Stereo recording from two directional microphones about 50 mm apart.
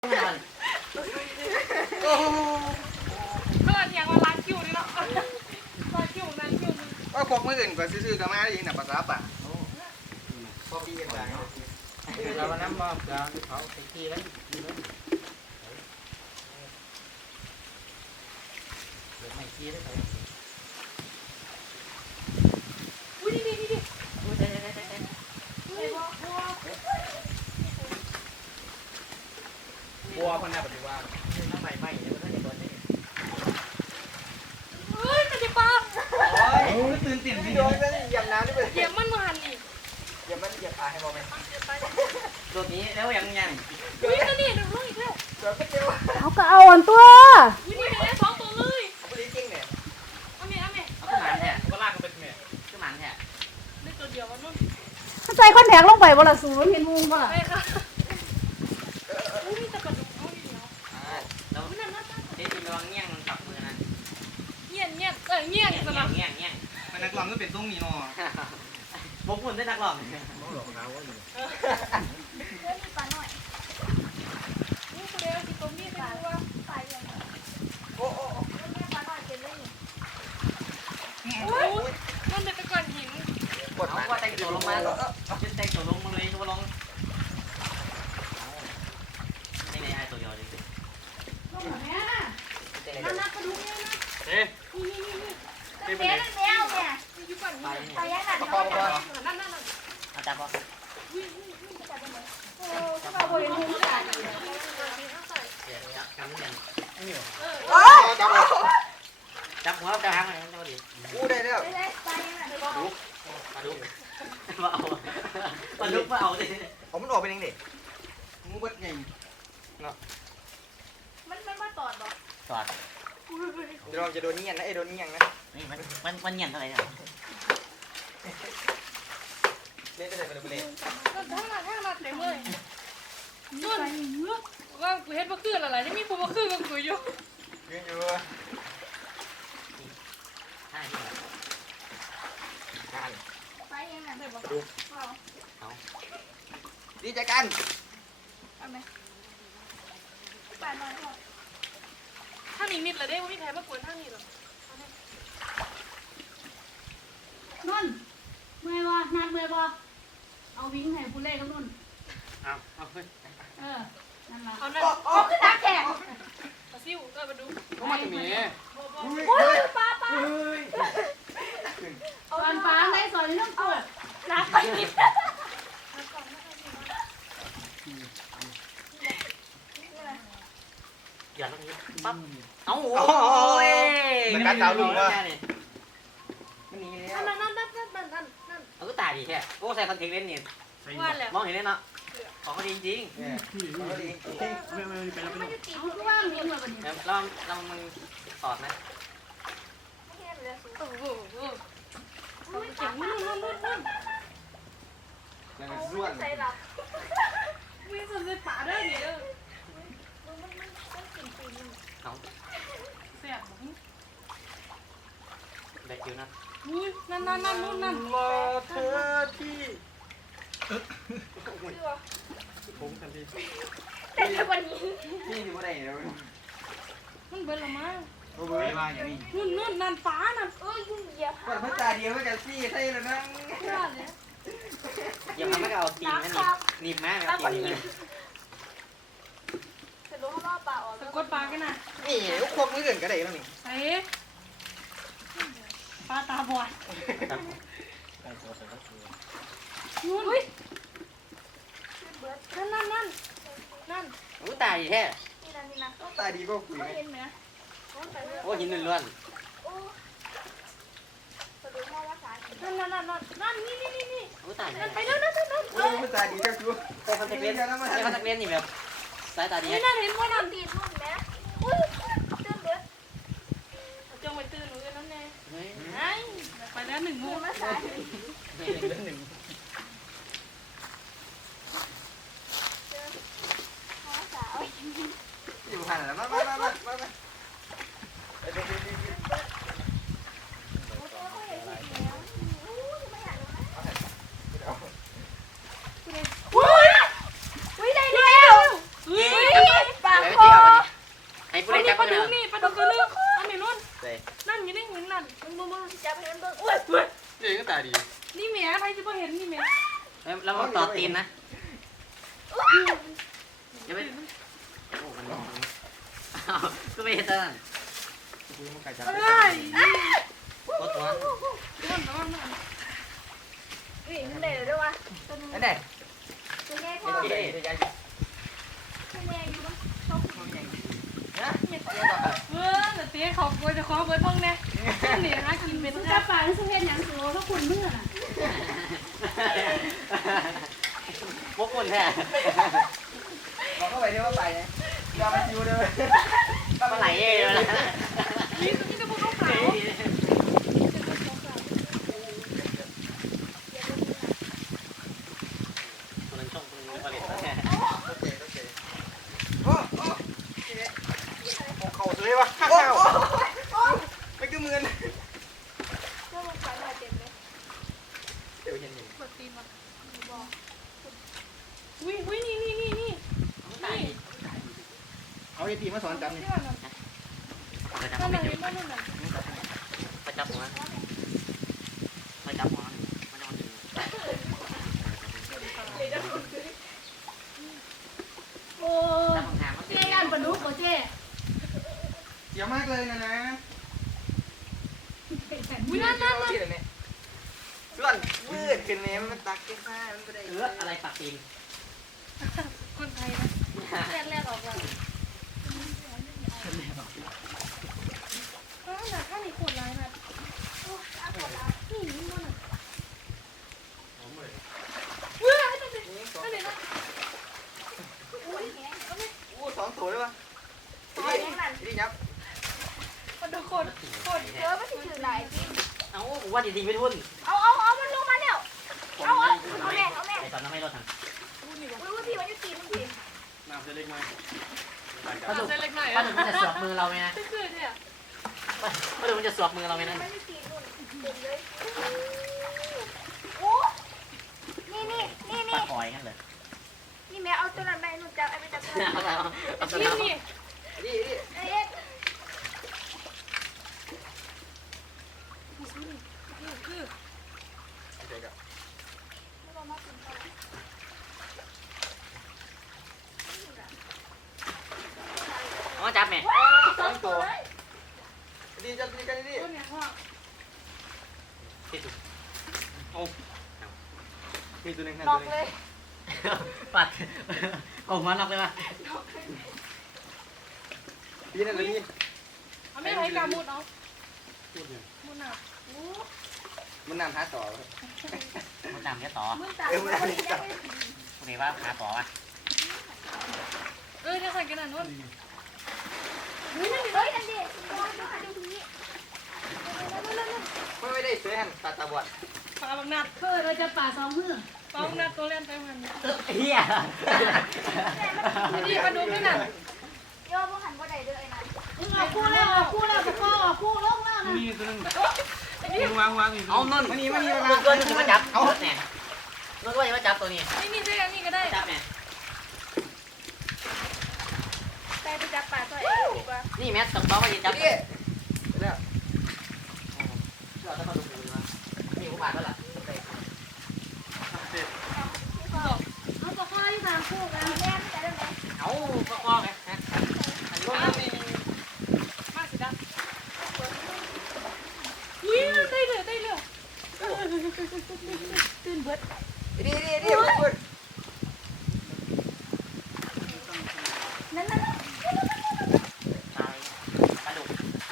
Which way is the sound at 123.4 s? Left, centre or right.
Centre.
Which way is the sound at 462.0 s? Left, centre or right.
Centre.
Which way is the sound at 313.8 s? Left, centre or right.
Centre.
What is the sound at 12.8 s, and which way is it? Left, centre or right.
Speech, right.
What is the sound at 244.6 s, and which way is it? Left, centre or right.
Water, centre.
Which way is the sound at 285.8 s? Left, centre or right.
Centre.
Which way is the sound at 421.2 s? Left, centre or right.
Centre.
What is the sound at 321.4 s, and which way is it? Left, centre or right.
Speech, centre.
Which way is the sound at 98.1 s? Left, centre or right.
Centre.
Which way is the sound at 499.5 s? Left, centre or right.
Centre.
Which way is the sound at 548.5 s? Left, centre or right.
Right.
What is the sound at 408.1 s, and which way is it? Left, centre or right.
Boat, centre.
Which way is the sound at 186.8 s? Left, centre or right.
Centre.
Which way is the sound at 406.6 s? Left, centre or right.
Centre.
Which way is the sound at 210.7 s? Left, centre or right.
Centre.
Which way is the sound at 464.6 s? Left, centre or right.
Centre.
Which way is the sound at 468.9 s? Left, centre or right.
Centre.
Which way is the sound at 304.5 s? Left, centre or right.
Right.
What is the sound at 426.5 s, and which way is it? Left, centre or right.
Speech, centre.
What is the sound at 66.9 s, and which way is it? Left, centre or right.
Speech, centre.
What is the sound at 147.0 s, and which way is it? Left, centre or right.
Speech, centre.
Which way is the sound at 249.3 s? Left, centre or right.
Centre.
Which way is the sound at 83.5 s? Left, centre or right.
Centre.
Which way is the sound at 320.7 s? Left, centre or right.
Centre.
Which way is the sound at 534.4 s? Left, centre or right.
Centre.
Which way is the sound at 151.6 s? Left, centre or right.
Centre.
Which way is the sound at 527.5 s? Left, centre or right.
Centre.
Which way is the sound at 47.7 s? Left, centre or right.
Centre.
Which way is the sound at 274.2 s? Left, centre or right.
Centre.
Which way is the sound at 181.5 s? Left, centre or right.
Centre.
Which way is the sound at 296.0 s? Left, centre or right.
Centre.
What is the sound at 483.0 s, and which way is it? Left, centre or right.
Speech, centre.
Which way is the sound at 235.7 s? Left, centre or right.
Centre.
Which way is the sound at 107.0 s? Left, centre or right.
Centre.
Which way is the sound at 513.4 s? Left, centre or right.
Left.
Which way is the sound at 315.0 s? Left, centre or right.
Centre.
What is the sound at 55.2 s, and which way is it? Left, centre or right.
Speech, left.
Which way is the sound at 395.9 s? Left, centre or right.
Centre.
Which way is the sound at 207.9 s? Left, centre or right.
Centre.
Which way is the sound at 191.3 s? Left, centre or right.
Centre.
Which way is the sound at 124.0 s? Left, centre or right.
Centre.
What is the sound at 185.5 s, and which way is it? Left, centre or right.
Dishes, centre.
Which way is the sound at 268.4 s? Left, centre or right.
Centre.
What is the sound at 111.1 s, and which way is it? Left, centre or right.
Splash, centre.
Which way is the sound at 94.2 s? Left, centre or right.
Centre.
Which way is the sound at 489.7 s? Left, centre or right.
Centre.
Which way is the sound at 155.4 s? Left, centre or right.
Centre.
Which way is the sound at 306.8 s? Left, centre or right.
Centre.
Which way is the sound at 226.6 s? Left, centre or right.
Centre.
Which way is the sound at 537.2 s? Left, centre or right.
Centre.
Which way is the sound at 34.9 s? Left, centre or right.
Centre.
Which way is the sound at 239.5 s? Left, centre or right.
Centre.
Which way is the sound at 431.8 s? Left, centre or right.
Centre.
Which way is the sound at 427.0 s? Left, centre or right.
Centre.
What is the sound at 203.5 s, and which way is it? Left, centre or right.
Speech, centre.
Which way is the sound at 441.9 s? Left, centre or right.
Centre.